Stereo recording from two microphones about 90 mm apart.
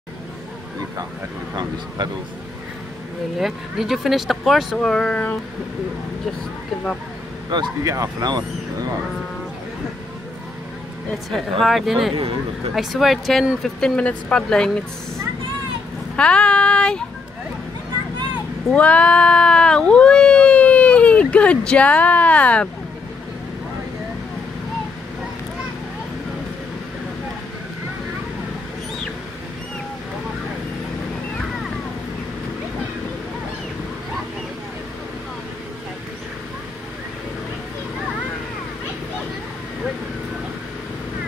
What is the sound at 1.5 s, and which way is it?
Speech, 50° right (ahead or behind).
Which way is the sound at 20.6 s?
15° left (ahead or behind).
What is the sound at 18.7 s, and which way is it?
Speech, 15° left (ahead or behind).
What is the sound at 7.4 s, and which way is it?
Speech, 50° right (ahead or behind).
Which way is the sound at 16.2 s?
10° left (ahead or behind).